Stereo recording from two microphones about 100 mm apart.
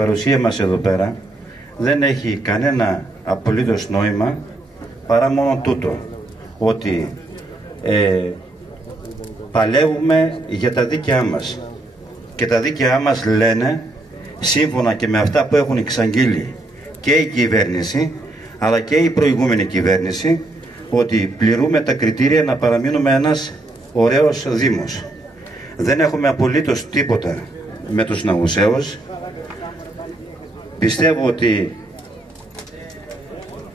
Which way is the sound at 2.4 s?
40° left (ahead or behind).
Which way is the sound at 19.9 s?
40° left (ahead or behind).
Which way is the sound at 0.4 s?
45° left (ahead or behind).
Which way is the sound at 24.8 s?
40° left (ahead or behind).